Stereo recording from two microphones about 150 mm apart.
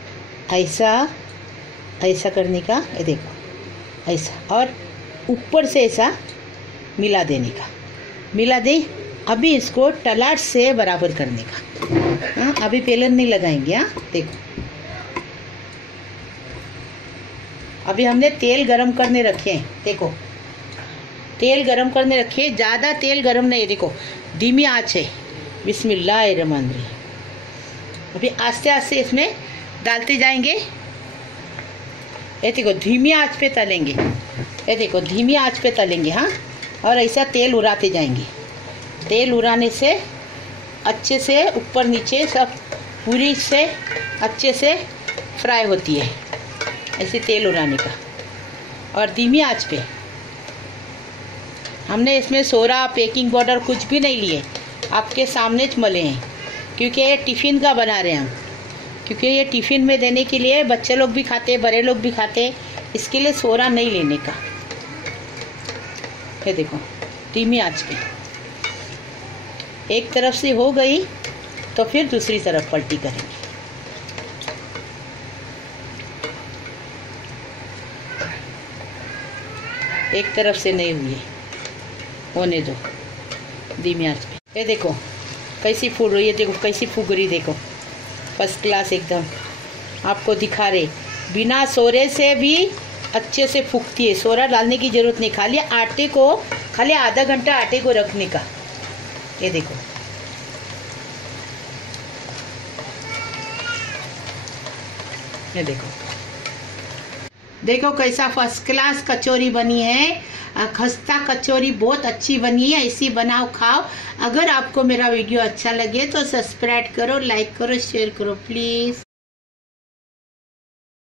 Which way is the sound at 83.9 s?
40° left (ahead or behind).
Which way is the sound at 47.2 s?
45° left (ahead or behind).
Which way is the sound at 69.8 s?
45° left (ahead or behind).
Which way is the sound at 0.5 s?
50° left (ahead or behind).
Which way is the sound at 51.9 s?
35° left (ahead or behind).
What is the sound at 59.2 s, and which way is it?
Speech, 35° left (ahead or behind).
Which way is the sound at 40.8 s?
50° left (ahead or behind).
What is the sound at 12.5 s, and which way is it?
A woman's voice, 50° left (ahead or behind).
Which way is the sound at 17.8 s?
50° left (ahead or behind).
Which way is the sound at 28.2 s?
50° left (ahead or behind).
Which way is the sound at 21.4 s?
50° left (ahead or behind).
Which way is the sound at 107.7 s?
55° left (ahead or behind).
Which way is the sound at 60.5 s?
40° left (ahead or behind).